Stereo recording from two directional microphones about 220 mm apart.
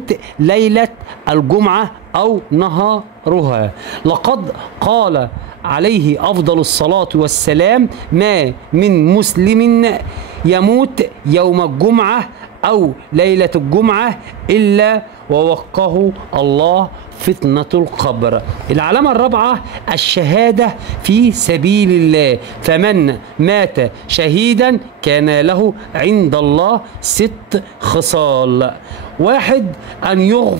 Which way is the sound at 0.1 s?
50° right (ahead or behind).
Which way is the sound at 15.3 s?
45° right (ahead or behind).